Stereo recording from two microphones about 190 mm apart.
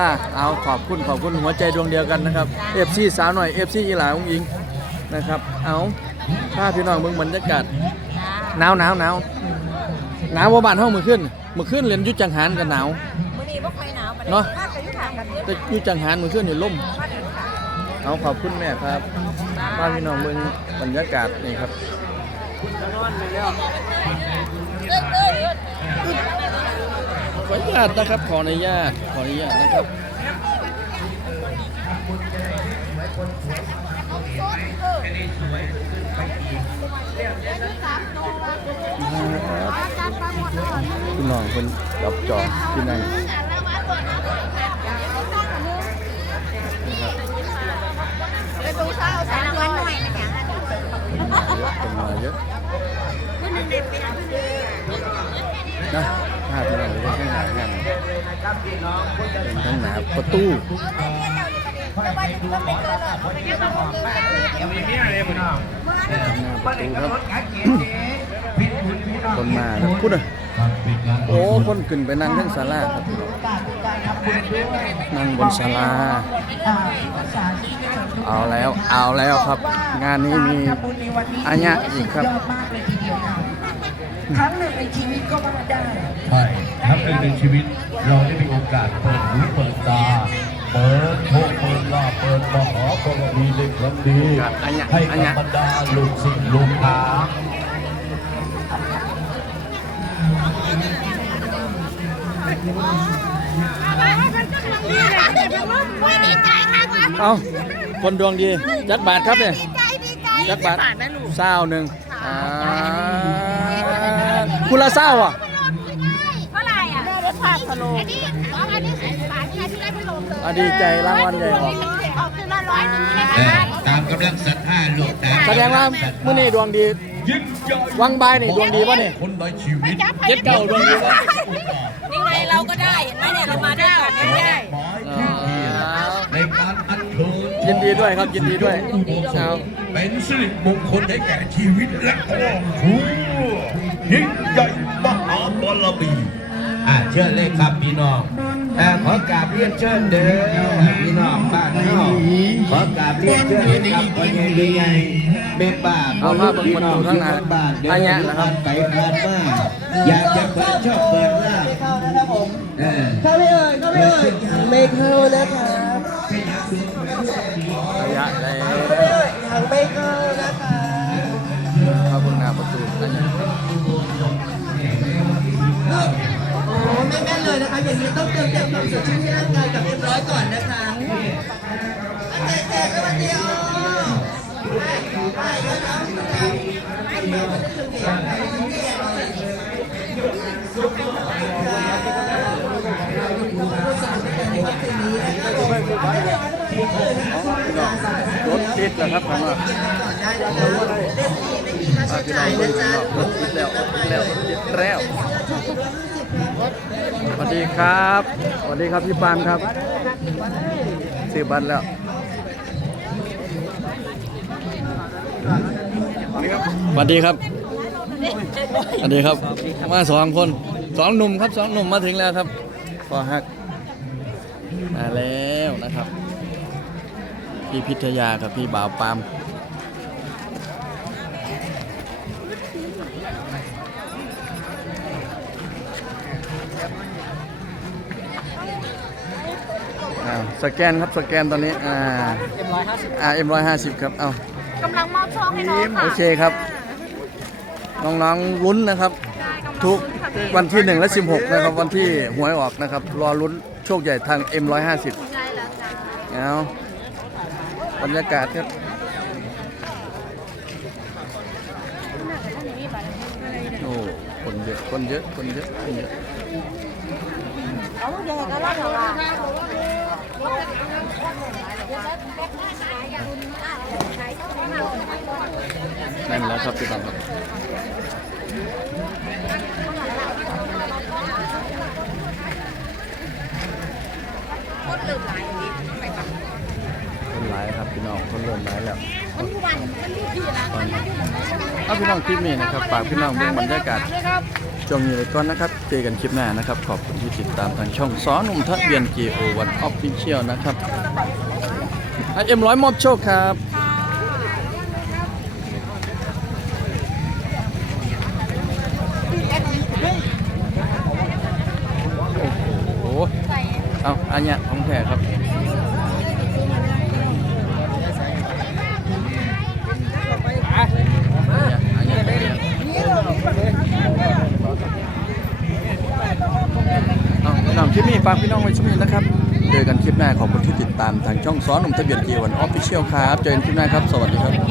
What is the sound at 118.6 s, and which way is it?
Chatter, 30° left (ahead or behind).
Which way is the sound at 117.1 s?
15° right (ahead or behind).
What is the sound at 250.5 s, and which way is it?
Speech, 15° right (ahead or behind).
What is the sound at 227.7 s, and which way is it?
Speech, 40° right (ahead or behind).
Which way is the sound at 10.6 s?
25° right (ahead or behind).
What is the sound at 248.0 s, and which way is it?
Speech, 20° right (ahead or behind).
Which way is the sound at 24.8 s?
20° right (ahead or behind).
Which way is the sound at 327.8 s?
5° left (ahead or behind).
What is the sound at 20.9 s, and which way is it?
Speech, 15° right (ahead or behind).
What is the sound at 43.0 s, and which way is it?
Vehicle, 35° right (ahead or behind).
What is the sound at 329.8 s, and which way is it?
Speech, 20° left (ahead or behind).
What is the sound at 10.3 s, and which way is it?
Speech, 10° right (ahead or behind).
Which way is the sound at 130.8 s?
15° left (ahead or behind).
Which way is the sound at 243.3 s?
20° right (ahead or behind).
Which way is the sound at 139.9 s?
75° right (ahead or behind).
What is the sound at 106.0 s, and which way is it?
Children playing, 70° left (ahead or behind).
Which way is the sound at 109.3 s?
15° right (ahead or behind).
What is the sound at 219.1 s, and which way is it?
A man's voice, 35° right (ahead or behind).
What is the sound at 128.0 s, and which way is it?
Speech, 20° right (ahead or behind).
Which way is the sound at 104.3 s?
65° left (ahead or behind).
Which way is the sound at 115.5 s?
25° left (ahead or behind).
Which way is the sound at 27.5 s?
35° right (ahead or behind).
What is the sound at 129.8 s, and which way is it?
Speech, 35° left (ahead or behind).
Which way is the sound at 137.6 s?
20° right (ahead or behind).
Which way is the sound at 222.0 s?
30° right (ahead or behind).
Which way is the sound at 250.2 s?
5° left (ahead or behind).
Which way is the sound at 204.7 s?
5° left (ahead or behind).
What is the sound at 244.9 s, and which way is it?
Speech, 10° left (ahead or behind).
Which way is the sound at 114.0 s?
25° right (ahead or behind).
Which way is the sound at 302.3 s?
30° right (ahead or behind).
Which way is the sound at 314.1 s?
10° right (ahead or behind).